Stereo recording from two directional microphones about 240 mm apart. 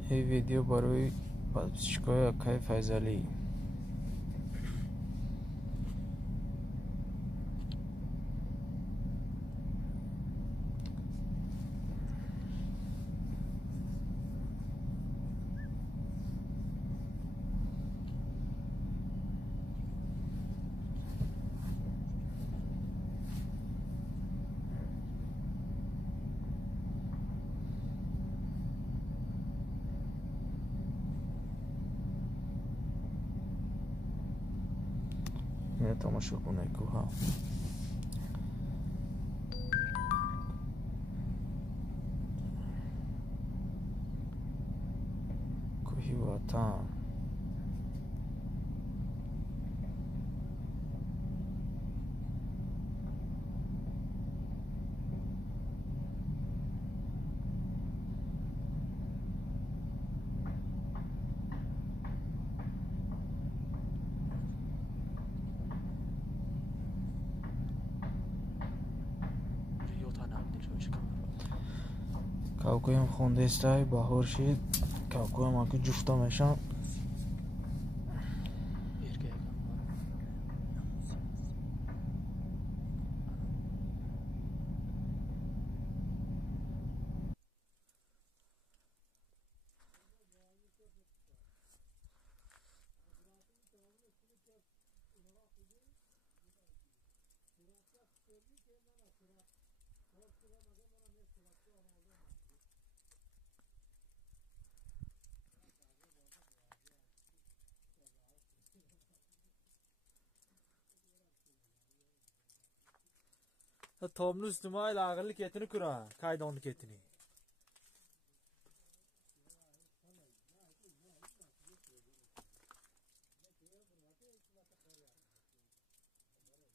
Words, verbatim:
این ویدیو برای بازیچگاه اکای فیضعلی. اینه تماشا کنه کوها. کوهی وطن. کاوکویم خونده استای بهار شد. کاوکویم اگه جفتا میشن تامنو استماعي العقل كيتني كرا كايدون كيتني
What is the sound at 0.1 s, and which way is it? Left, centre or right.
Speech, centre.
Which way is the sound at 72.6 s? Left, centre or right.
Centre.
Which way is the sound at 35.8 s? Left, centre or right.
Centre.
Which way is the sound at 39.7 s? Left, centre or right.
Left.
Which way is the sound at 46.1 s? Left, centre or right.
Centre.